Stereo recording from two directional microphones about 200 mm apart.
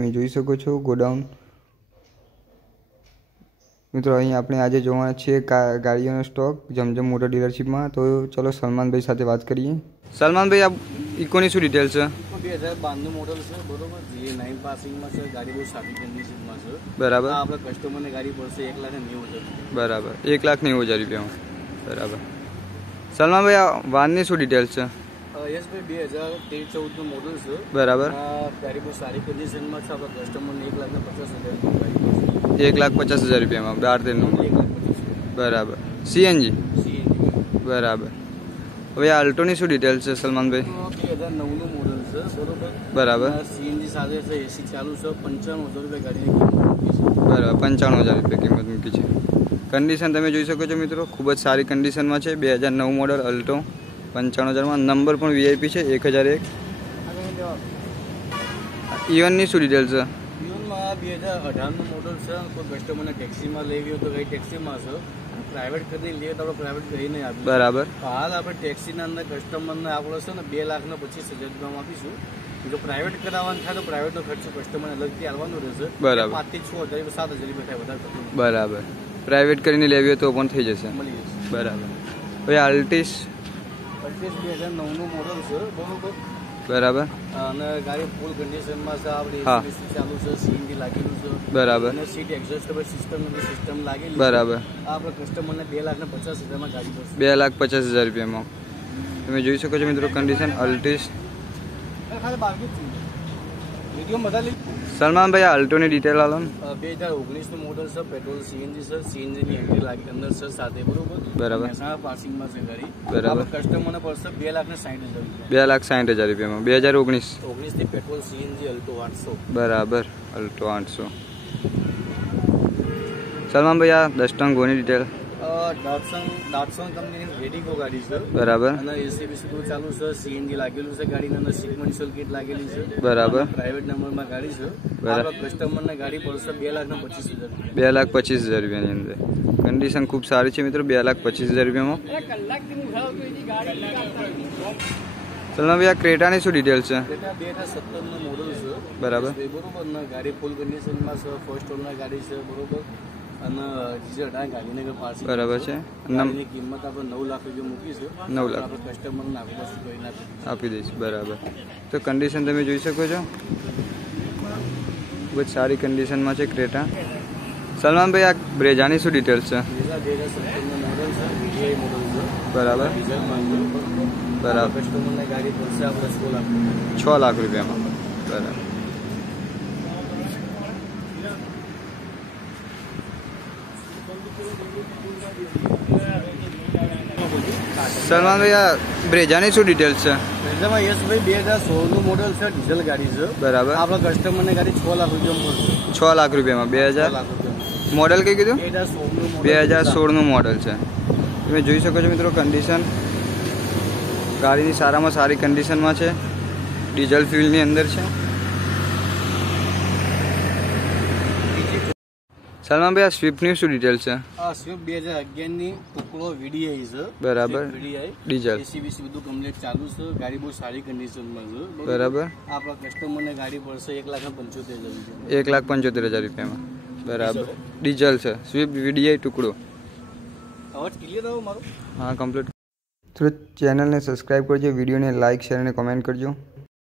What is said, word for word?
તમે જોઈ શકો છો ગોડાઉન મિત્રો। અહીં આપણે આજે જોવાના છીએ ગાડીઓનો સ્ટોક જમજમ મોટર ડીલરશીપમાં। તો ચલો સલમાનભાઈ સાથે વાત કરીએ। સલમાનભાઈ, આ ઇકોની શું ડિટેલ છે? બે હજાર બારનું મોડલ છે, બરોબર। જે નાઇન પાસિંગમાં છે, ગાડી બહુ સારી કન્ડિશનમાં છે, બરાબર। આપણે કસ્ટમરને ગાડી પડશે એક લાખ નેવું હજાર, બરાબર, એક લાખ નેવું હજાર રૂપિયામાં, બરાબર। સલમાનભાઈ, આ વાનની શું ડિટેલ છે? યશભાઈ, બે હજાર તેર ચૌદનું મોડલ છે, બરાબર। ગાડી બહુ સારી કન્ડિશનમાં છે, આપણે કસ્ટમરને એક લાખ પચાસ હજાર રૂપિયા, એક લાખ પચાસ હજાર રૂપિયામાં બાર તેરનું, બરાબર। સીએનજી, બરાબર। હવે આ અલ્ટોની શું ડિટેલ છે સલમાનભાઈ? બે હજાર નવનું મોડલ છે, બરોબર, બરાબર। સીએનજી સાથે છે, એસી ચાલુ છે, પંચાણું હજાર રૂપિયા ગાડીની કિંમત, બરાબર, પંચાણું હજાર રૂપિયા કિંમત મૂકી છે। કન્ડિશન તમે જોઈ શકો છો મિત્રો, ખૂબ જ સારી કન્ડિશનમાં છે। બે હજાર નવ મોડલ અલ્ટો, પંચાણું હજારમાં, નંબર પણ વીઆઈપી છે, એક હજાર એક। ઇવનની શું ડિટેલ છે? ઇવનમાં બે હજાર અઢારનું મોડલ છે, કોઈ કસ્ટમરને ટેક્સીમાં લઈ ગયો તો કઈ ટેક્સીમાં છે, પ્રાઇવેટ કરીને લઈએ તો આપણે પ્રાઇવેટ કરીને આપીશું, બરાબર। હાલ આપણે ટેક્સીના અંદર કસ્ટમરને આપણો છે ને બે લાખ ને પચીસ હજાર રૂપિયામાં આપીશું। જો પ્રાઇવેટ કરાવવાનું થાય તો પ્રાઇવેટનો ખર્ચો કસ્ટમરને અલગથી આવવાનો રહેશે, બરાબર, પાંચ થી છ હજાર સાત હજાર રૂપિયા થાય, વધારે, બરાબર। પ્રાઇવેટ કરીને લેવી તો પણ થઈ જશે, મળી જશે, બરાબર। હવે અલ્ટિસ, અલ્ટિસ બે હજાર નવનું મોડલ છે, બરોબર, બરાબર। અને ગાડી ફૂલ કન્ડિશનમાં છે, આપણે એસી ચાલુ છે, સીએનજી લાગેલું છે, બરાબર। અને સીટ એડજસ્ટેબલ સિસ્ટમ સિસ્ટમ લાગેલી, બરાબર। આપણે કસ્ટમરને બે લાખ ને પચાસ હજારમાં ગાડી પડશે, બે લાખ પચાસ હજાર રૂપિયામાં। તમે જોઈ શકો છો મિત્રો કન્ડિશન અલ્ટિસ। સલમાનભાઈ, આ અલ્ટોની ડિટેલ આલો ને। બે હજાર ઓગણીસનું મોડલ છે, પેટ્રોલ સીએનજી છે, સીએનજીની એન્ટ્રી લાગી અંદર છે સાથે, બરોબર, બરાબર। પાસિંગમાં છે ગાડી, બરાબર। કસ્ટમરને પડશે બે લાખ ને સાઠ હજાર રૂપિયા, બે લાખ સાઠ હજાર રૂપિયામાં, બે હજાર ઓગણીસ ઓગણીસ થી પેટ્રોલ સીએનજી અલ્ટો આઠસો, બરાબર, અલ્ટો આઠસો। સલમાનભાઈ, આ ડસ્ટંગ ગોની ડિટેલ? ડાટસન ડાટસન કંપનીની રેડિગો ગાડી છે, બરાબર। અને એસી બીસી ચાલુ છે, સીએનજી લાગેલું છે, ગાડીની અંદર સિક્વન્શિયલ કિટ લાગેલી છે, બરાબર। પ્રાઇવેટ નંબરમાં ગાડી છે, બરાબર। કસ્ટમરને ગાડી પડશે બે લાખ ને પચીસ હજાર, બે લાખ પચીસ હજાર રૂપિયાની અંદર। કન્ડિશન ખૂબ સારી છે મિત્રો, બે લાખ પચીસ હજાર રૂપિયામાં। સલમાનભાઈ, આ ક્રેટાની શું ડિટેલ છે? ક્રેટા બે હજાર સત્તરનું મોડલ છે, બરાબર, બરોબર। ગાડી ફૂલ કન્ડિશનમાં છે, ફર્સ્ટ ઓનર ગાડી છે, બરોબર। અને ગાંધીનગર પાર્સલ, બરાબર છે। ગાડીની કિંમત આપણે નવ લાખ રૂપિયા મૂકીશું, નવ લાખ આપણે કસ્ટમરને આપી દઈશું, બરાબર। તો કન્ડિશન તમે જોઈ શકો છો, ખૂબ જ સારી કન્ડિશનમાં છે ક્રેટા। સલમાનભાઈ, આ બ્રેઝાની શું ડિટેલ્સ છે? બરાબર, બરાબર, કસ્ટમરને ગાડી પડશે આપણે છ લાખ રૂપિયામાં, બરાબર। સલમાનભાઈ, આ બ્રેઝાની શું ડિટેલ છે? બ્રેઝામાં યશભાઈ બે હજાર સોળનું મોડલ છે, ડીઝલ ગાડી છે, બરાબર। આપણા કસ્ટમરને ગાડી છ લાખ રૂપિયામાં મળશે, છ લાખ રૂપિયામાં, બે હજાર મોડલ કઈ કીધું? બે હજાર સોળનું મોડલ છે। તમે જોઈ શકો છો મિત્રો કન્ડિશન, ગાડીની સારામાં સારી કન્ડિશનમાં છે, ડીઝલ ફ્યુલની અંદર છે। સલમાનભાઈ, આ સ્વિફ્ટની શું ડિટેલ છે? આ સ્વિફ્ટ બે હજાર અગિયારની ટુકડો વીડીઆઈ છે, બરાબર, વીડીઆઈ ડીઝલ, એસી બીસી બધું કમ્પ્લીટ ચાલુ છે, ગાડી બહુ સારી કન્ડિશનમાં છે, બરાબર। આપણા કસ્ટમરને ગાડી પડશે એક લાખ પંચોતેર હજાર રૂપિયા, એક લાખ પંચોતેર હજાર રૂપિયામાં, બરાબર। ડીઝલ છે, સ્વિફ્ટ વીડીઆઈ ટુકડો। અવાજ ક્લિયર આવ્યો મારો? હા, કમ્પ્લીટ। તો ચેનલને સબસ્ક્રાઈબ કરજો, વિડીયોને લાઇક શેર અને કોમેન્ટ કરજો।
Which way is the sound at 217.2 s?
5° right (ahead or behind).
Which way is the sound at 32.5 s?
Centre (ahead or behind).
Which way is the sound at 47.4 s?
Centre (ahead or behind).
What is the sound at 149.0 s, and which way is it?
Speech, centre (ahead or behind).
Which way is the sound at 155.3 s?
Centre (ahead or behind).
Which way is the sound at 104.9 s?
Centre (ahead or behind).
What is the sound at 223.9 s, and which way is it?
Speech, centre (ahead or behind).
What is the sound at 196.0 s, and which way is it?
Speech, centre (ahead or behind).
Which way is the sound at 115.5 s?
Centre (ahead or behind).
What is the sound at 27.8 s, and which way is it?
Speech, centre (ahead or behind).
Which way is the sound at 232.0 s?
5° left (ahead or behind).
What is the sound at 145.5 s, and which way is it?
Speech, centre (ahead or behind).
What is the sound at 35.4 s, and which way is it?
Speech, centre (ahead or behind).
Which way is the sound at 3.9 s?
15° right (ahead or behind).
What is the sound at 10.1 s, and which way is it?
Speech, centre (ahead or behind).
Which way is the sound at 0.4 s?
15° right (ahead or behind).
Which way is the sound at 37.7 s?
Centre (ahead or behind).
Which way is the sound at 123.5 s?
Centre (ahead or behind).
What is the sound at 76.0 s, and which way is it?
Speech, centre (ahead or behind).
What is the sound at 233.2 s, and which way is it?
A man's voice, 10° right (ahead or behind).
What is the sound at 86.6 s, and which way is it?
Speech, centre (ahead or behind).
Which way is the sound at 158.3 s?
Centre (ahead or behind).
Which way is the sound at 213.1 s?
5° right (ahead or behind).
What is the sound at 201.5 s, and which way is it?
Speech, 10° left (ahead or behind).